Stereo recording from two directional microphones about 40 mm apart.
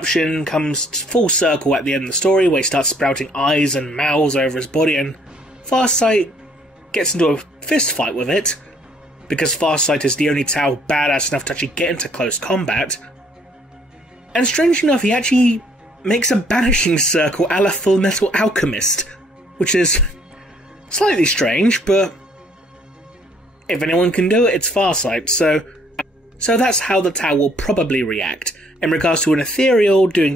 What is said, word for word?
Option comes full circle at the end of the story, where he starts sprouting eyes and mouths over his body, and Farsight gets into a fist fight with it, because Farsight is the only Tau badass enough to actually get into close combat. And strange enough, he actually makes a banishing circle a la Full Metal Alchemist, which is slightly strange, but if anyone can do it, it's Farsight, so... So that's how the Tau will probably react. In regards to an Ethereal doing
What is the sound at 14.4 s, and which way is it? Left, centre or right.
Speech, left.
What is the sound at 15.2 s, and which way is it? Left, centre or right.
Speech, left.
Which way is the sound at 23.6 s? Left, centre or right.
Centre.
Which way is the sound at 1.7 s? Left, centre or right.
Centre.